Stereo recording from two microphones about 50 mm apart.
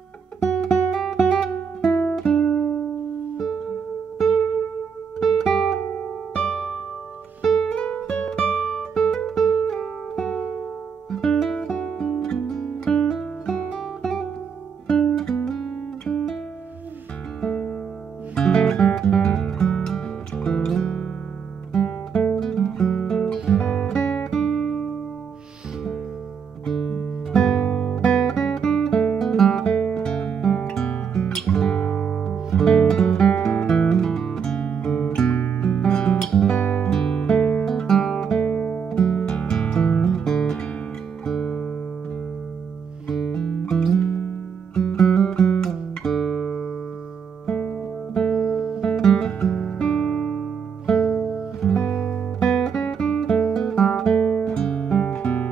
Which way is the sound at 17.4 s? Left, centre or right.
Centre.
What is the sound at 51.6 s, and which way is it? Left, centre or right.
Music, centre.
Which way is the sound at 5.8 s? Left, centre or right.
Left.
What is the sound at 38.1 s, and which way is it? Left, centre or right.
Music, centre.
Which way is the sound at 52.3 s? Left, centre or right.
Centre.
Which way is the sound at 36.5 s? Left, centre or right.
Left.